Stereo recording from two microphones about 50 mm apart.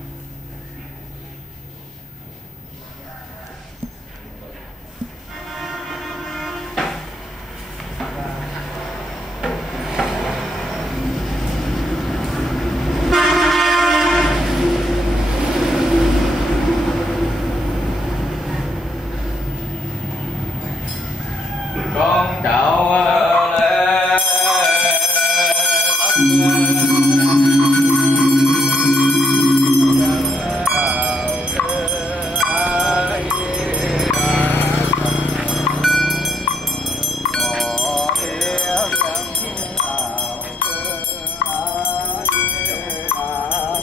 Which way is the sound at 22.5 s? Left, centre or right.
Left.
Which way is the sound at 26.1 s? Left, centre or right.
Centre.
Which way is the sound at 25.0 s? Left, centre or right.
Centre.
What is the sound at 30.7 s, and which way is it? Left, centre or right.
Music, right.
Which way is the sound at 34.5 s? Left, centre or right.
Left.